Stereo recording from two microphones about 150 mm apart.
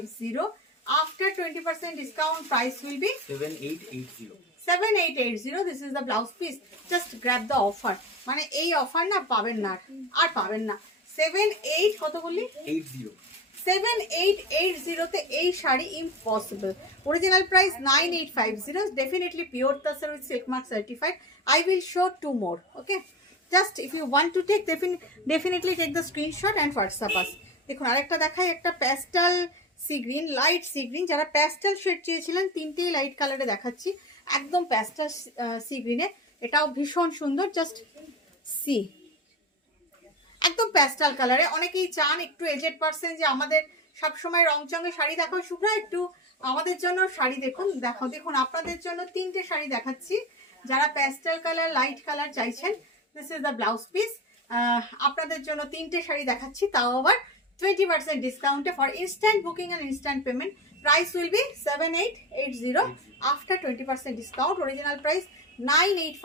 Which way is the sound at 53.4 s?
20° left (ahead or behind).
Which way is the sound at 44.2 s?
20° left (ahead or behind).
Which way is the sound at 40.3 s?
30° left (ahead or behind).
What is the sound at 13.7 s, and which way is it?
A woman's voice, 20° left (ahead or behind).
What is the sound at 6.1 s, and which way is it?
A woman's voice, 20° left (ahead or behind).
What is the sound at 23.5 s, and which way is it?
Speech, 25° left (ahead or behind).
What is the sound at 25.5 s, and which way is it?
A woman's voice, 15° left (ahead or behind).